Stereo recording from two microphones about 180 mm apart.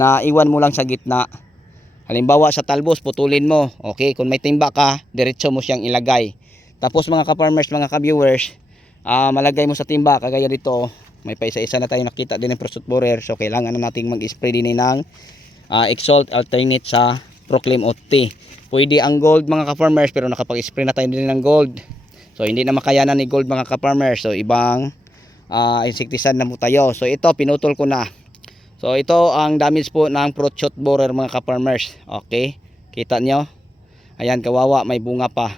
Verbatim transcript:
na iwan mo lang sa gitna. Halimbawa sa talbos, putulin mo. Okay, kung may timba ka, diretso mo siyang ilagay. Tapos mga ka-farmers, mga ka-viewers, uh, malagay mo sa timba, kagaya dito, may paisa-isa na tayo nakita din ng pursuit borer. So kailangan na nating mag-spray din ng uh, Exalt alternate sa Proclaim O T. Pwede ang gold mga ka-farmers, pero nakapag-spray na tayo din ng gold. So hindi na makayanan ni gold mga ka-farmers. So ibang uh, insecticide na po tayo. So ito pinutol ko na. So ito ang damage po ng pursuit borer mga ka-farmers. Okay, kita nyo, ayan, kawawa, may bunga pa.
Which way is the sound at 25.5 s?
25° left (ahead or behind).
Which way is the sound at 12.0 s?
30° left (ahead or behind).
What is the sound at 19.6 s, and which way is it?
Speech, centre (ahead or behind).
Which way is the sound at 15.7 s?
30° left (ahead or behind).